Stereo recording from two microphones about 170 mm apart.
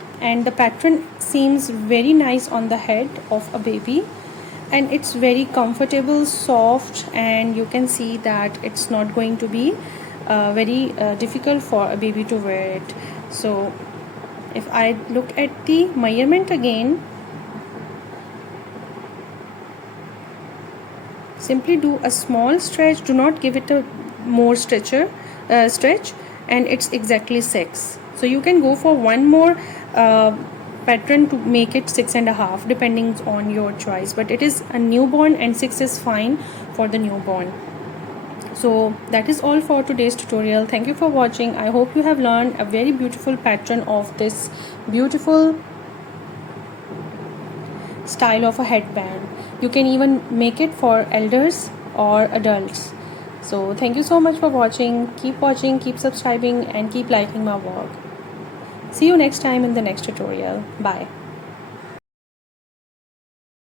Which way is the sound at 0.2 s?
40° left (ahead or behind).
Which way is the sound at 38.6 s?
45° left (ahead or behind).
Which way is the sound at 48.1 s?
40° left (ahead or behind).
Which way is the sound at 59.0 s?
35° left (ahead or behind).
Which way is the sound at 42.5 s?
40° left (ahead or behind).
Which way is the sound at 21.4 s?
55° left (ahead or behind).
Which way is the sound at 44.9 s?
20° left (ahead or behind).